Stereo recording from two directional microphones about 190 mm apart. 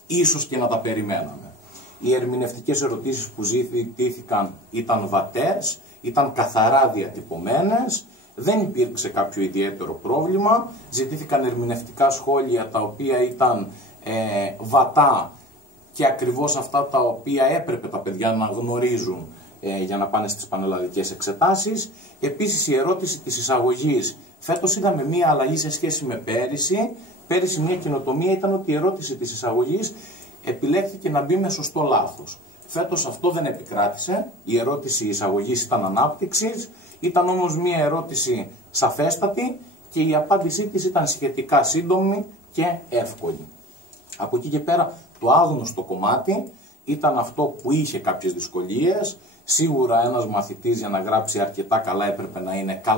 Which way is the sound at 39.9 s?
15° left (ahead or behind).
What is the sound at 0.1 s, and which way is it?
A man's voice, 20° left (ahead or behind).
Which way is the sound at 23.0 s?
15° left (ahead or behind).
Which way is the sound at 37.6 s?
20° left (ahead or behind).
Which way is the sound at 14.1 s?
20° left (ahead or behind).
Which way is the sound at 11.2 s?
20° left (ahead or behind).